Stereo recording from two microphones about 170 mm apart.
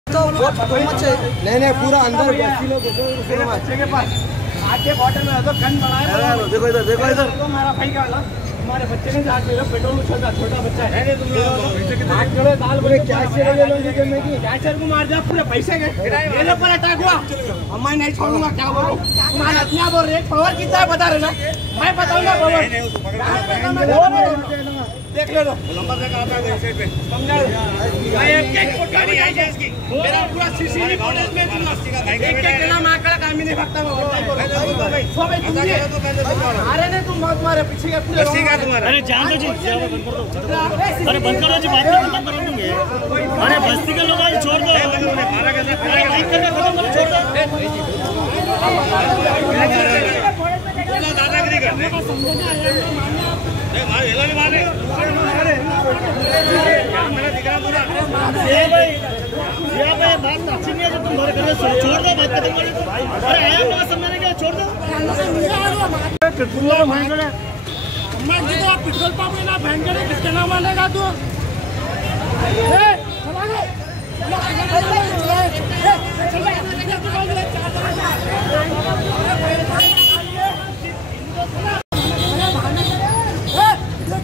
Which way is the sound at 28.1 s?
80° right.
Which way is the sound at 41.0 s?
40° right (ahead or behind).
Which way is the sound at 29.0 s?
50° right (ahead or behind).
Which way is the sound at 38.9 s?
50° right (ahead or behind).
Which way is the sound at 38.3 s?
75° right (ahead or behind).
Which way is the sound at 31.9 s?
60° right (ahead or behind).